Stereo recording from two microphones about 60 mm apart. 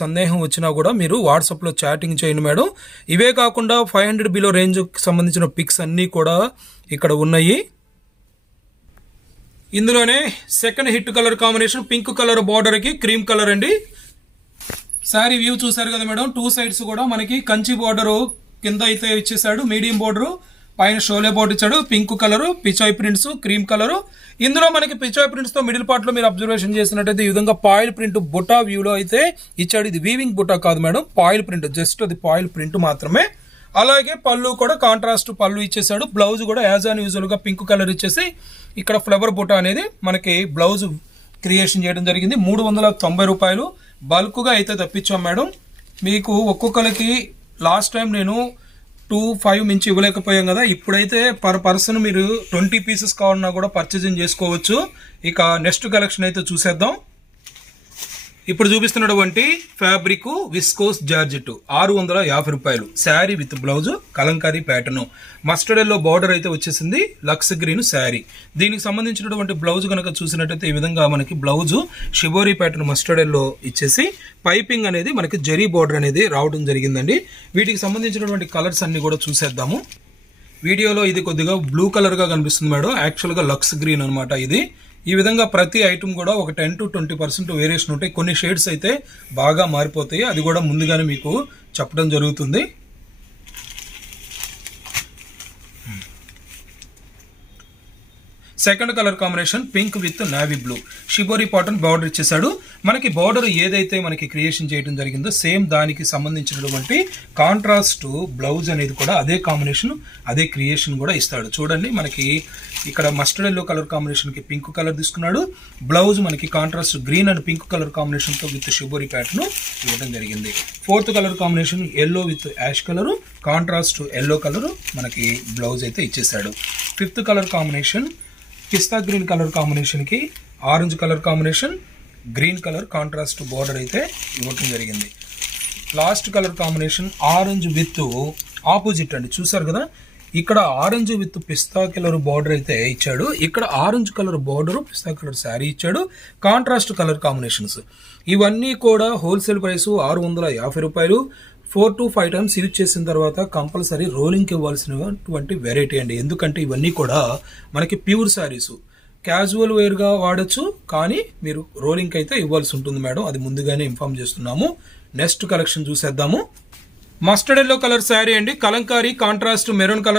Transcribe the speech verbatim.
సందేహం వచ్చినా కూడా మీరు వాట్సాప్లో చాటింగ్ చేయండి మేడం. ఇవే కాకుండా ఫైవ్ హండ్రెడ్ బిలో రేంజ్కి సంబంధించిన పిక్స్ అన్నీ కూడా ఇక్కడ ఉన్నాయి. ఇందులోనే second hit colour combination pink colour బార్డర్కి క్రీమ్ కలర్ అండి. శారీ వ్యూ చూసారు కదా మేడం, టూ సైడ్స్ కూడా మనకి కంచి బార్డర్ కింద అయితే ఇచ్చేసాడు, మీడియం బార్డర్ పైన షోలే బోర్డు ఇచ్చాడు. Pink colour, Pichai prints, cream colour. ఇందులో మనకి పిచాయ్ ప్రింట్స్ తో మిడిల్ పార్ట్ లో మీరు అబ్జర్వేషన్ చేసినట్టయితే ఈ విధంగా పాయిల్ ప్రింట్ బుటా వ్యూలో అయితే ఇచ్చాడు. ఇది వీవింగ్ బుటా కాదు మేడం, పాయిల్ ప్రింట్, జస్ట్ అది పాయిల్ ప్రింట్ మాత్రమే. అలాగే పళ్ళు కూడా కాంట్రాస్ట్ పళ్ళు ఇచ్చేసాడు. బ్లౌజ్ కూడా యాజ్ అన్ యూజువల్ గా పింక్ కలర్ ఇచ్చేసి ఇక్కడ ఫ్లవర్ బుటా అనేది మనకి బ్లౌజ్ క్రియేషన్ చేయడం జరిగింది. మూడు వందల తొంభై రూపాయలు బల్క్ గా అయితే తప్పించాం మేడం. మీకు ఒక్కొక్కరికి లాస్ట్ టైం నేను టూ ఫైవ్ మించి ఇవ్వలేకపోయాం కదా, ఇప్పుడైతే పర్ పర్సన్ మీరు ట్వంటీ పీసెస్ కావాలన్నా కూడా పర్చేజింగ్ చేసుకోవచ్చు. ఇక నెక్స్ట్ కలెక్షన్ అయితే చూసేద్దాం. ఇప్పుడు చూపిస్తున్నటువంటి ఫ్యాబ్రిక్ విస్కోస్ జార్జెట్ ఆరు వందల యాభై రూపాయలు. Sari with blouse Kalamkari pattern, mustard yellow border అయితే వచ్చేసింది, లక్స్ గ్రీన్ శారీ. దీనికి సంబంధించినటువంటి బ్లౌజ్ కనుక చూసినట్టయితే ఈ విధంగా మనకి blouse shibori pattern mustard yellow ఇచ్చేసి పైపింగ్ అనేది మనకి జరీ బార్డర్ అనేది రావడం జరిగిందండి. వీటికి సంబంధించినటువంటి కలర్స్ అన్ని కూడా చూసేద్దాము. వీడియోలో ఇది కొద్దిగా బ్లూ కలర్ గా కనిపిస్తుంది మేడం, యాక్చువల్ గా లక్స్ గ్రీన్ అనమాట ఇది. ఈ విధంగా ప్రతి ఐటమ్ కూడా ఒక ten to twenty percent variation ఉంటాయి. కొన్ని షేడ్స్ అయితే బాగా మారిపోతాయి, అది కూడా ముందుగానే మీకు చెప్పడం జరుగుతుంది. Second colour combination pink with navy blue, shibori pattern border ఇచ్చేసాడు. మనకి బార్డర్ ఏదైతే మనకి క్రియేషన్ చేయడం జరిగిందో సేమ్ దానికి సంబంధించినటువంటి కాంట్రాస్ట్ బ్లౌజ్ అనేది కూడా అదే కాంబినేషన్ అదే క్రియేషన్ కూడా ఇస్తాడు. చూడండి మనకి ఇక్కడ మస్టర్డ్ ఎల్లో కలర్ కాంబినేషన్ కి పింక్ కలర్ తీసుకున్నాడు. బ్లౌజ్ మనకి contrast green and pink colour combination తో విత్ షిబోరీ ప్యాటర్న్ ఇవ్వడం జరిగింది. Fourth colour combination yellow with ash colour, contrast yellow colour మనకి బ్లౌజ్ అయితే ఇచ్చేసాడు. ఫిఫ్త్ కలర్ కాంబినేషన్ పిస్తా గ్రీన్ కలర్ కాంబినేషన్ కి orange colour combination, green colour contrast border అయితే ఇవ్వటం జరిగింది. Last colour combination orange with opposite అండి, చూసారు కదా ఇక్కడ orange with pista colour border అయితే ఇచ్చాడు. ఇక్కడ ఆరెంజ్ కలర్ బార్డర్ పిస్తా కలర్ శారీ ఇచ్చాడు. కాంట్రాస్ట్ కలర్ కాంబినేషన్స్ ఇవన్నీ కూడా హోల్సేల్ ప్రైస్ ఆరు వందల యాభై రూపాయలు. Four to five times use చేసిన తర్వాత కంపల్సరీ రోలింగ్కి ఇవ్వాల్సినటువంటి వెరైటీ అండి. ఎందుకంటే ఇవన్నీ కూడా మనకి ప్యూర్ శారీస్, క్యాజువల్ వేర్గా వాడచ్చు, కానీ మీరు రోలింగ్కి అయితే ఇవ్వాల్సి ఉంటుంది మేడం, అది ముందుగానే ఇన్ఫార్మ్ చేస్తున్నాము. నెక్స్ట్ కలెక్షన్ చూసేద్దాము. మస్టర్డ్ ఎల్లో కలర్ శారీ అండి, కలంకారీ కాంట్రాస్ట్ మెరూన్ కలర్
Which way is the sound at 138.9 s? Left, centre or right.
Right.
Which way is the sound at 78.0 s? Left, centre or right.
Right.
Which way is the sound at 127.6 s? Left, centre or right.
Right.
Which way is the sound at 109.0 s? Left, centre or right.
Right.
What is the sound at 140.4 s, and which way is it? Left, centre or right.
Speech, right.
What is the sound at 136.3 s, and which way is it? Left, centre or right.
Speech, right.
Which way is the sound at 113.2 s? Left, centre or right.
Right.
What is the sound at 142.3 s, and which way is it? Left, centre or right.
Speech, right.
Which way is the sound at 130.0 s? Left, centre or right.
Right.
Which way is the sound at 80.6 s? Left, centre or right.
Centre.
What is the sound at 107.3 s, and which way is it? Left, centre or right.
Speech, right.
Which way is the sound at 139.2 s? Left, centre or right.
Right.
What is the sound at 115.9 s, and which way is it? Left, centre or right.
Speech, right.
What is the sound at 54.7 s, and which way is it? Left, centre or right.
Speech, centre.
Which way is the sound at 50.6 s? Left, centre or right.
Right.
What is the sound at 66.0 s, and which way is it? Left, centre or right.
Speech, right.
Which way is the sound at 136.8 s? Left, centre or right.
Right.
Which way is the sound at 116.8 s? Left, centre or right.
Right.